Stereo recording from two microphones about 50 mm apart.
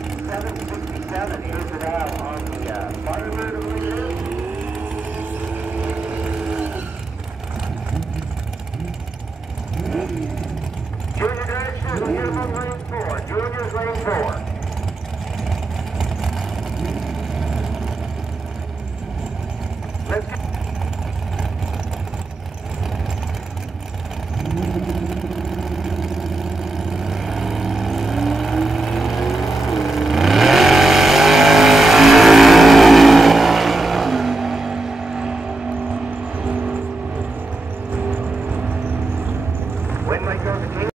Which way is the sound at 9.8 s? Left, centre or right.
Centre.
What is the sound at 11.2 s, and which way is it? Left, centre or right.
Vehicle, left.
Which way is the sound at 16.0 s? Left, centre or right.
Centre.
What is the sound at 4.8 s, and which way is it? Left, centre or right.
Vehicle, right.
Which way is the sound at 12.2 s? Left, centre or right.
Left.